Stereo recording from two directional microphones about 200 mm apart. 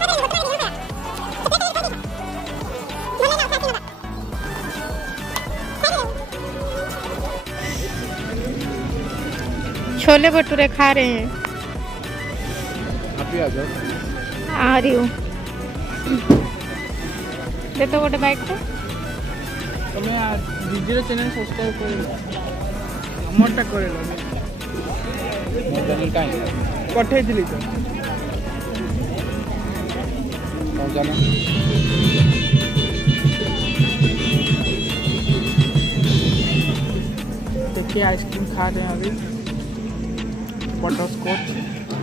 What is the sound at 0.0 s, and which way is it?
Music, 10° right (ahead or behind).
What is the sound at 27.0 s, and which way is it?
Speech, 10° right (ahead or behind).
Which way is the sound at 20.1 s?
25° right (ahead or behind).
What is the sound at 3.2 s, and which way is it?
Music, 15° right (ahead or behind).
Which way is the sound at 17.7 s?
5° right (ahead or behind).